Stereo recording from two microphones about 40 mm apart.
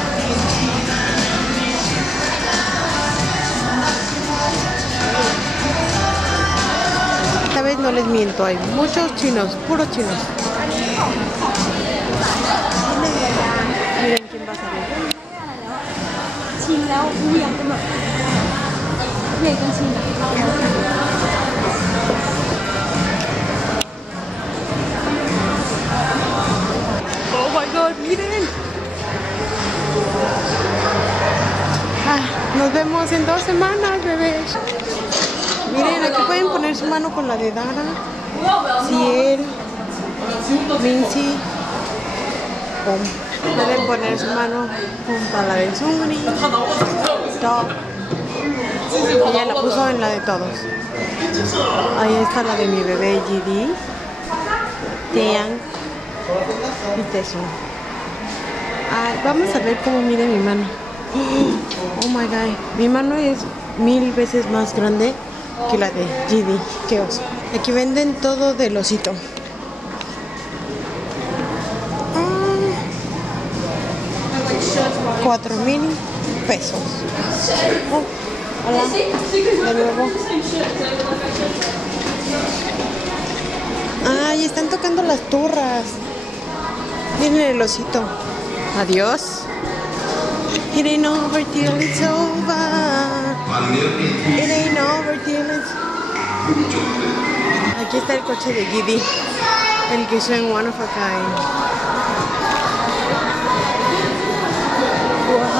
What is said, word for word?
Esta vez no les miento, hay muchos chinos, puros chinos. Miren quién va a salir. Oh my god, miren. Ah, nos vemos en dos semanas, bebés. Miren, aquí pueden poner su mano con la de Dara, Ciel, Minzy. Pueden poner su mano junto a la de Sungri. Top. Ella la puso en la de todos. Ahí está la de mi bebé G D, Tian y Tesun. Ah, vamos a ver cómo mide mi mano. Oh my god, mi mano es mil veces más grande que la de G D. Qué oso. Aquí venden todo del osito. Cuatro mil pesos. Oh, hola. De nuevo. Ay, están tocando las turras. Miren el osito. Adiós. It ain't over till it's over. It ain't over till it's... Aquí está el coche de G D, el que hizo en One of a Kind.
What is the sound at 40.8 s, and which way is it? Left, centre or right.
Speech, centre.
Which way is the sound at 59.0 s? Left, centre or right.
Centre.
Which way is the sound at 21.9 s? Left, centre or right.
Centre.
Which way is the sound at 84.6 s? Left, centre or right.
Centre.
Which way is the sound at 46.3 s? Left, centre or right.
Right.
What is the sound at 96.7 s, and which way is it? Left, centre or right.
Music, centre.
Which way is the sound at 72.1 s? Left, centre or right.
Centre.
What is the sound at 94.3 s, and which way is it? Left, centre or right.
Music, left.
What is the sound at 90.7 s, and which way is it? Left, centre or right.
Music, centre.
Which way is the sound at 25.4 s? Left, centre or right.
Centre.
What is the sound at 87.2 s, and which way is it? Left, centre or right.
Music, centre.